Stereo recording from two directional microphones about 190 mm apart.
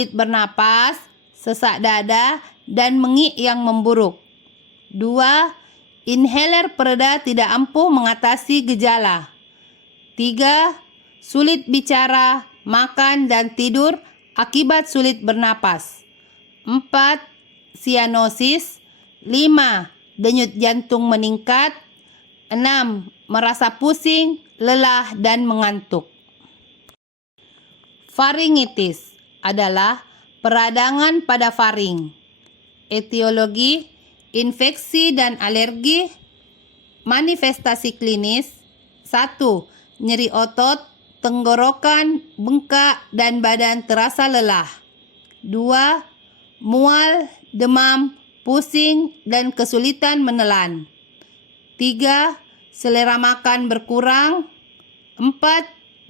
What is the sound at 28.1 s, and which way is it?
A woman's voice, 30° left (ahead or behind).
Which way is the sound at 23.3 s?
35° left (ahead or behind).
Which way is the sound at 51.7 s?
40° left (ahead or behind).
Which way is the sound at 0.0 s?
35° left (ahead or behind).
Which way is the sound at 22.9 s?
20° left (ahead or behind).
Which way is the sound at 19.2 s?
35° left (ahead or behind).